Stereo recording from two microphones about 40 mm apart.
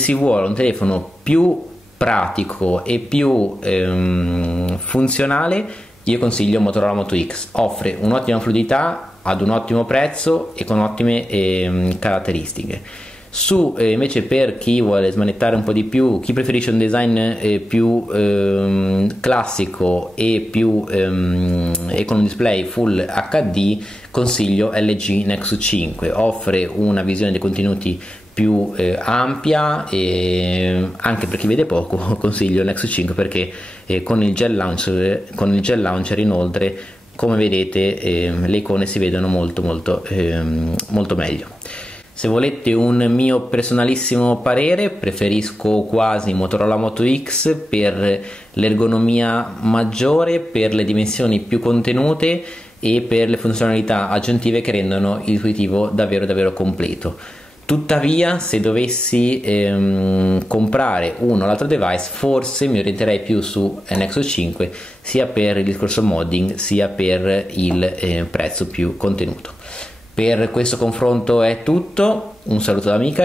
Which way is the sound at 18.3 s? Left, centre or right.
Left.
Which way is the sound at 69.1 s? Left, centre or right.
Centre.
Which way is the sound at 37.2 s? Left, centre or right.
Left.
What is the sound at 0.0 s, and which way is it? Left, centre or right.
Speech, left.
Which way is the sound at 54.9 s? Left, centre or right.
Left.